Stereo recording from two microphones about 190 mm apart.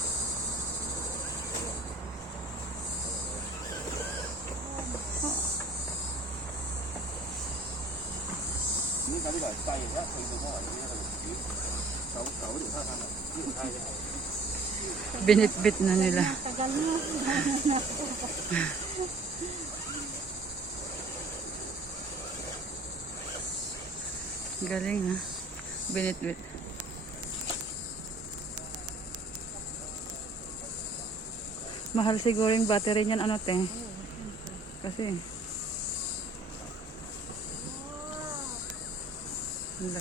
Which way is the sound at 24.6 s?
5° left (ahead or behind).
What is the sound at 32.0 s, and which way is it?
Cricket, 30° left (ahead or behind).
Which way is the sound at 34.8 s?
25° left (ahead or behind).